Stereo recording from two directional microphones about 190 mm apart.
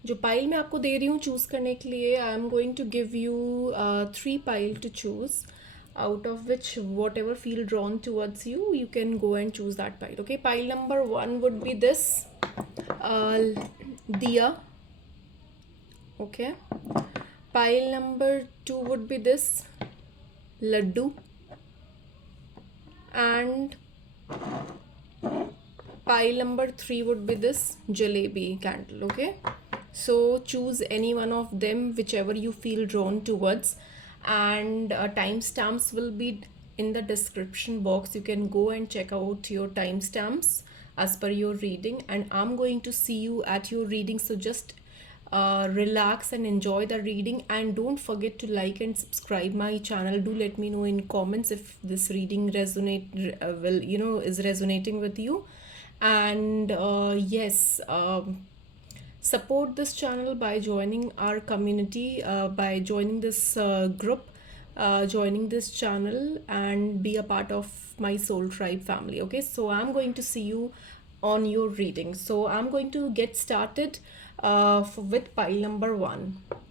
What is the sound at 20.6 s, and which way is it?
Speech, 45° right (ahead or behind).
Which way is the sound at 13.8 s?
40° right (ahead or behind).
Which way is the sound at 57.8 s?
40° right (ahead or behind).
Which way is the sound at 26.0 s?
45° right (ahead or behind).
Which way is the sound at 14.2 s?
45° right (ahead or behind).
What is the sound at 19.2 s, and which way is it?
Speech, 45° right (ahead or behind).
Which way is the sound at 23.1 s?
45° right (ahead or behind).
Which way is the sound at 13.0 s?
45° right (ahead or behind).